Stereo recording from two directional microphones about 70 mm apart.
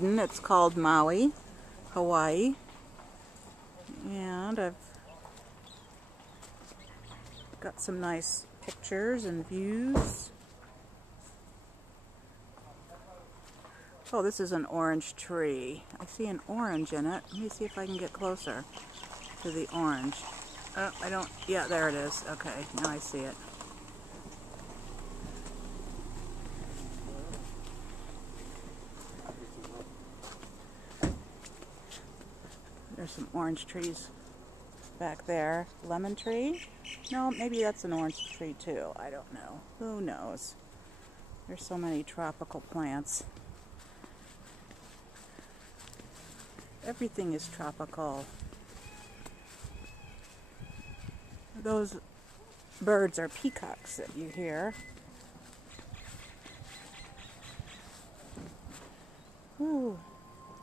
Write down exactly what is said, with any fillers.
It's called Maui, Hawaii, and I've got some nice pictures and views. Oh, this is an orange tree. I see an orange in it. Let me see if I can get closer to the orange. Oh, I don't, yeah, there it is. Okay, now I see it. There's some orange trees back there. Lemon tree? No, maybe that's an orange tree too. I don't know. Who knows? There's so many tropical plants. Everything is tropical. Those birds are peacocks that you hear. Ooh.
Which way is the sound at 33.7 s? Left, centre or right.
Centre.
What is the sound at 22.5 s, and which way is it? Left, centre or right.
Speech, right.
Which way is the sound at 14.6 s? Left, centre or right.
Centre.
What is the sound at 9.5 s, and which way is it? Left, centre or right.
Speech, centre.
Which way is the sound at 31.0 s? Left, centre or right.
Right.